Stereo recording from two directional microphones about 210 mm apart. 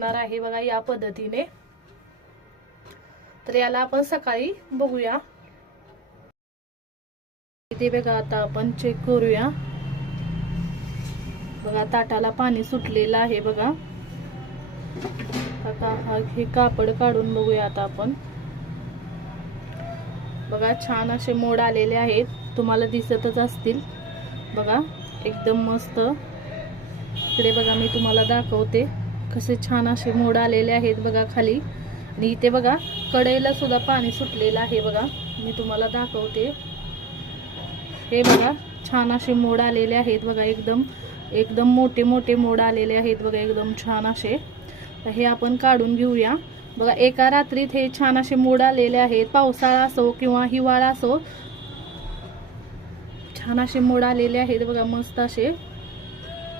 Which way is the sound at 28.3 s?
45° right (ahead or behind).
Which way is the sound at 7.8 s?
40° right (ahead or behind).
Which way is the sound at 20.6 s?
40° right (ahead or behind).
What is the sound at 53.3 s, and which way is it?
A woman's voice, 45° right (ahead or behind).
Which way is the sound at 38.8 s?
35° right (ahead or behind).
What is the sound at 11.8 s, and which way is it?
Speech, 35° right (ahead or behind).